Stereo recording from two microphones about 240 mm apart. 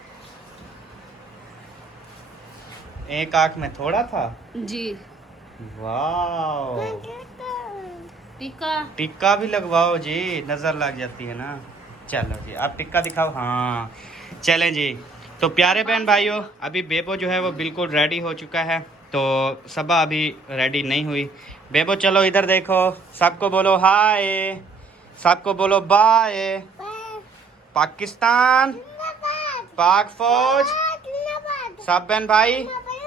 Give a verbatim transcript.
एक आंख में थोड़ा था जी। वाह, टिक्का टिक्का भी लगवाओ जी, नजर लग जाती है ना। चलो जी आप टिक्का दिखाओ। हाँ चलें जी। तो प्यारे बहन भाइयों, अभी बेबो जो है वो बिल्कुल रेडी हो चुका है, तो सबा अभी रेडी नहीं हुई। बेबो चलो इधर देखो, सबको बोलो हाय, सबको बोलो बाय। पाकिस्तान, पाक फौज, सब बहन भाई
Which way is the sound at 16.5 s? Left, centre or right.
Centre.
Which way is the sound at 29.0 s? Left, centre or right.
Left.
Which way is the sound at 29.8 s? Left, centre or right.
Centre.